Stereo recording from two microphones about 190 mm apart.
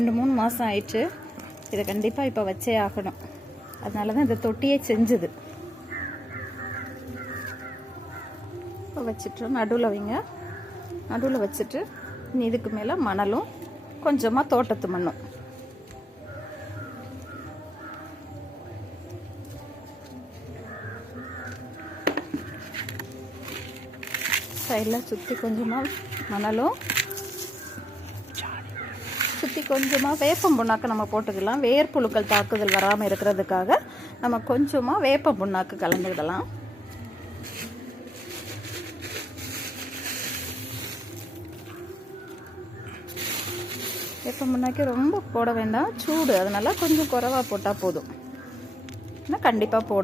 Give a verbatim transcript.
ரெண்டு மூணு மாதம் ஆயிடுச்சு. இதை கண்டிப்பாக இப்போ வச்சே ஆகணும். அதனால தான் இந்த தொட்டியே செஞ்சுது. இப்போ வச்சுட்டு நடுவில் வைங்க. நடுவில் வச்சுட்டு இதுக்கு மேலே மணலும் கொஞ்சமாக தோட்டத்து மண்ணும். சைடில் சுற்றி கொஞ்சமாக மணலும் சுற்றி கொஞ்சமாக வேப்பம் புண்ணாக்கு நம்ம போட்டுக்கலாம். வேர்ப்புழுக்கள் தாக்குதல் வராமல் இருக்கிறதுக்காக நம்ம கொஞ்சமாக வேப்பம் புண்ணாக்கு கலந்துக்கிடலாம். வேப்பம் புண்ணாக்கு ரொம்ப போட வேண்டாம், சூடு, அதனால கொஞ்சம் குறைவா போட்டால் போதும். ஆனால் கண்டிப்பாக போடும்.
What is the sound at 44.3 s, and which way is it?
Speech, 20° left (ahead or behind).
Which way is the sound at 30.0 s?
Centre (ahead or behind).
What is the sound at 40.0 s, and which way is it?
Boat, 45° right (ahead or behind).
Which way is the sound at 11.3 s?
15° left (ahead or behind).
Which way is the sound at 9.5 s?
10° left (ahead or behind).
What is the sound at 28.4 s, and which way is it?
Vehicle, 45° right (ahead or behind).